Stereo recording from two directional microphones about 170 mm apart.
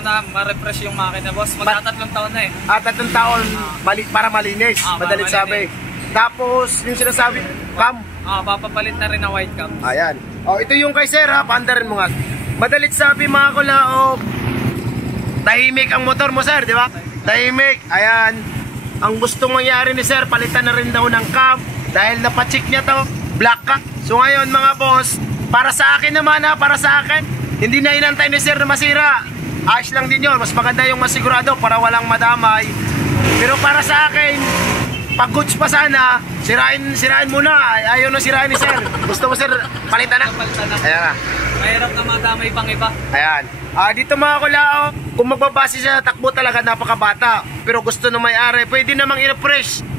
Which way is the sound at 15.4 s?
Centre (ahead or behind).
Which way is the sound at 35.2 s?
5° right (ahead or behind).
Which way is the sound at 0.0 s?
5° left (ahead or behind).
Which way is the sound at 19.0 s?
5° right (ahead or behind).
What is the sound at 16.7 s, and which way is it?
Speech, centre (ahead or behind).